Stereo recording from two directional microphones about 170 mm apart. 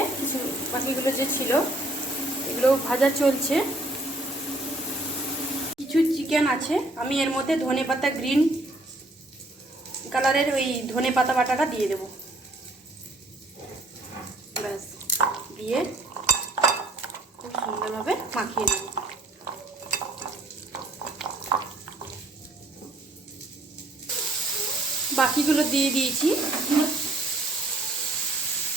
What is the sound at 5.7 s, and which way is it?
A woman's voice, centre (ahead or behind).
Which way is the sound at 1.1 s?
15° left (ahead or behind).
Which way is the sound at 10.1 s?
Centre (ahead or behind).